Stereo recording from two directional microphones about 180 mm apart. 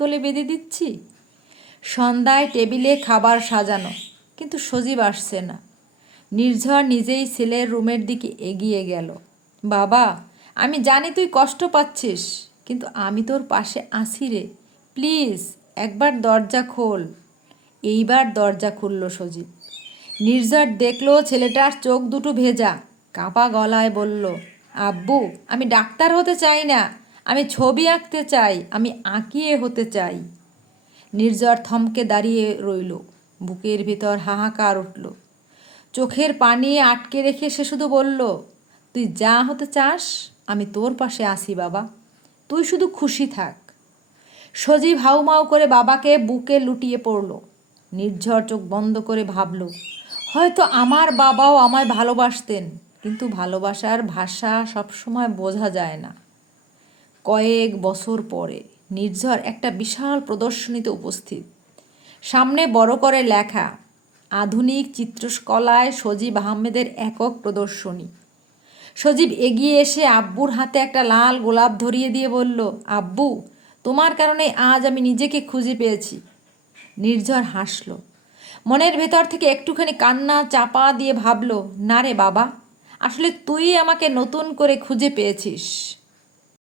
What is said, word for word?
তলে বেঁধে দিচ্ছি। সন্ধ্যায় টেবিলে খাবার সাজানো, কিন্তু সজীব আসছে না। নির্ঝর নিজেই ছেলের রুমের দিকে এগিয়ে গেল। বাবা, আমি জানি তুই কষ্ট পাচ্ছিস, কিন্তু আমি তোর পাশে আছি রে, প্লিজ একবার দরজা খোল। এইবার দরজা খুলল সজীব। নির্ঝর দেখলো ছেলেটার চোখ দুটো ভেজা, কাঁপা গলায় বলল, আব্বু, আমি ডাক্তার হতে চাই না, আমি ছবি আঁকতে চাই, আমি আঁকিয়ে হতে চাই। নির্ঝর থমকে দাঁড়িয়ে রইল। বুকের ভিতর হাহাকার উঠল। চোখের পানি আটকে রেখে সে শুধু বলল, তুই যা হতে চাস আমি তোর পাশে আছি বাবা, তুই শুধু খুশি থাক। সজীব হাউমাউ করে বাবাকে বুকে লুটিয়ে পড়ল। নির্ঝর চোখ বন্ধ করে ভাবল, হয়তো আমার বাবাও আমায় ভালোবাসতেন, কিন্তু ভালোবাসার ভাষা সবসময় বোঝা যায় না। কয়েক বছর পরে নির্ঝর একটা বিশাল প্রদর্শনীতে উপস্থিত। সামনে বড় করে লেখা, আধুনিক চিত্রকলায় সজীব আহমেদের একক প্রদর্শনী। সজীব এগিয়ে এসে আব্বুর হাতে একটা লাল গোলাপ ধরিয়ে দিয়ে বলল, আব্বু, তোমার কারণে আজ আমি নিজেকে খুঁজে পেয়েছি। নির্ঝর হাসল। মনের ভেতর থেকে একটুখানি কান্না চাপা দিয়ে ভাবল, না রে বাবা, আসলে তুই আমাকে নতুন করে খুঁজে পেয়েছিস।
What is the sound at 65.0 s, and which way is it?
A woman's voice, 35° right (ahead or behind).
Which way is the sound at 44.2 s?
35° right (ahead or behind).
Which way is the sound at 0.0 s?
30° right (ahead or behind).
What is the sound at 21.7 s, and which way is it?
A woman's voice, 30° right (ahead or behind).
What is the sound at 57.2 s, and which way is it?
Speech, 35° right (ahead or behind).